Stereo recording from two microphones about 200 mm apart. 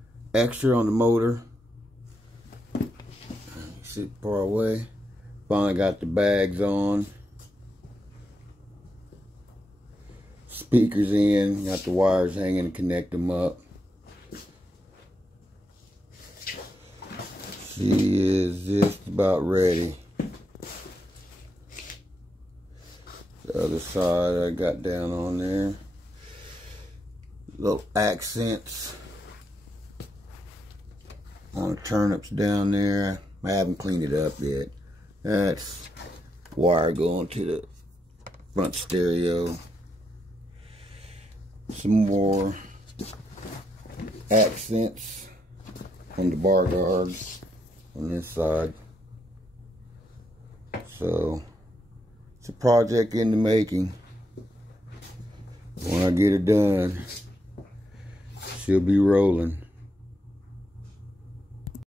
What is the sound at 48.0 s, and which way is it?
Speech, 10° right (ahead or behind).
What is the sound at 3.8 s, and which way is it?
Speech, 15° right (ahead or behind).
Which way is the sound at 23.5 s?
15° right (ahead or behind).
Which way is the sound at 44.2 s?
40° right (ahead or behind).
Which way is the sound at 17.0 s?
55° left (ahead or behind).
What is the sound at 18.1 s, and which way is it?
Mantra, 30° right (ahead or behind).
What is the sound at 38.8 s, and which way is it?
Speech, 30° right (ahead or behind).